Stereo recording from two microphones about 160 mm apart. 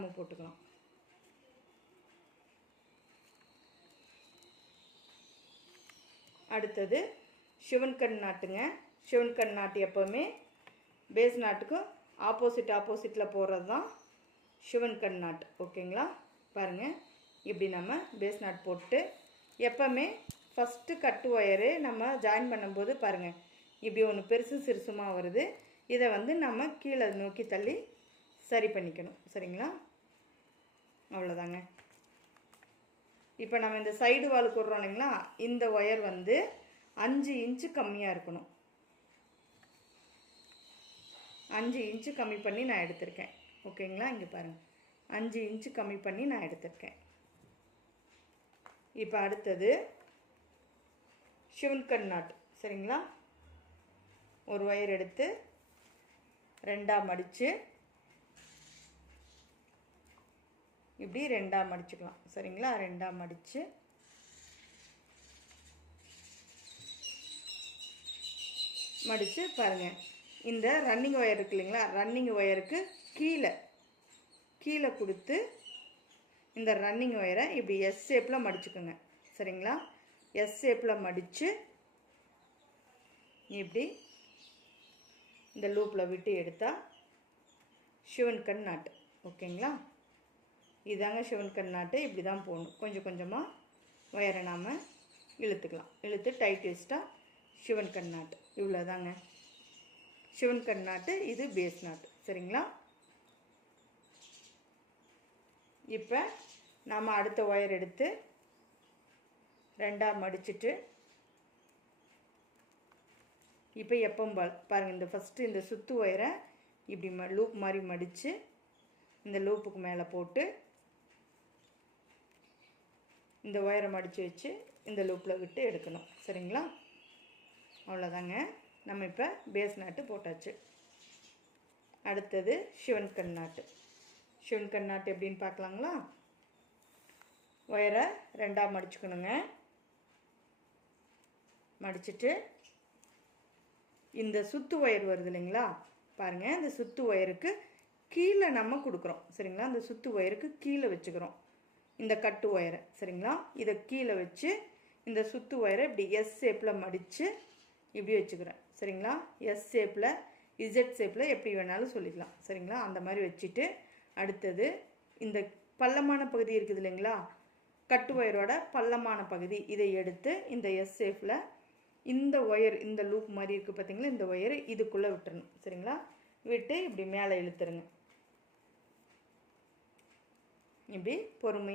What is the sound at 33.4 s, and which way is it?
A woman's voice, 55° left (ahead or behind).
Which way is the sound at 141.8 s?
55° left (ahead or behind).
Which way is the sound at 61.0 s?
60° left (ahead or behind).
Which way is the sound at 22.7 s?
55° left (ahead or behind).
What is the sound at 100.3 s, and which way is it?
Speech, 55° left (ahead or behind).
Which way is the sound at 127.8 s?
55° left (ahead or behind).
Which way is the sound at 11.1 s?
50° left (ahead or behind).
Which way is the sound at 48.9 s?
50° left (ahead or behind).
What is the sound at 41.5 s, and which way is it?
A woman's voice, 55° left (ahead or behind).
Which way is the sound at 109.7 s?
55° left (ahead or behind).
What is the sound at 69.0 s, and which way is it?
A woman's voice, 50° left (ahead or behind).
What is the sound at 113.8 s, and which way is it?
Speech, 55° left (ahead or behind).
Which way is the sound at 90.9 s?
55° left (ahead or behind).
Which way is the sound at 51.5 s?
50° left (ahead or behind).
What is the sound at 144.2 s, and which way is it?
A woman's voice, 50° left (ahead or behind).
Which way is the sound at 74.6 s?
55° left (ahead or behind).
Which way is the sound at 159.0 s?
55° left (ahead or behind).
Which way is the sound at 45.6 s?
60° left (ahead or behind).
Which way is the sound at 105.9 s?
55° left (ahead or behind).